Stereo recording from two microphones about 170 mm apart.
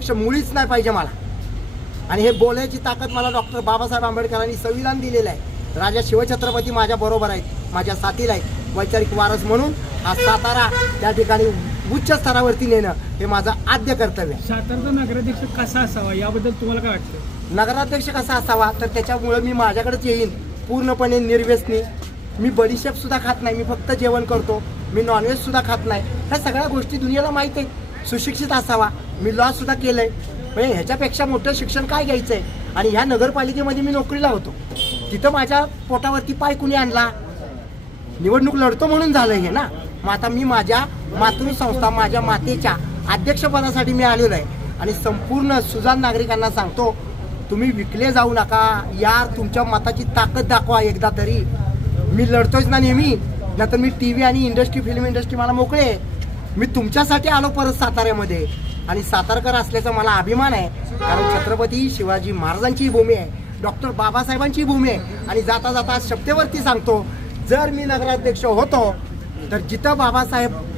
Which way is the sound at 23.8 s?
10° left (ahead or behind).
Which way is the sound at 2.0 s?
10° left (ahead or behind).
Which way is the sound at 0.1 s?
10° left (ahead or behind).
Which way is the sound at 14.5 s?
65° right (ahead or behind).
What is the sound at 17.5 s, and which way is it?
Speech, 10° left (ahead or behind).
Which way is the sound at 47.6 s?
10° left (ahead or behind).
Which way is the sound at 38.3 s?
10° left (ahead or behind).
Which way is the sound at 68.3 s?
5° left (ahead or behind).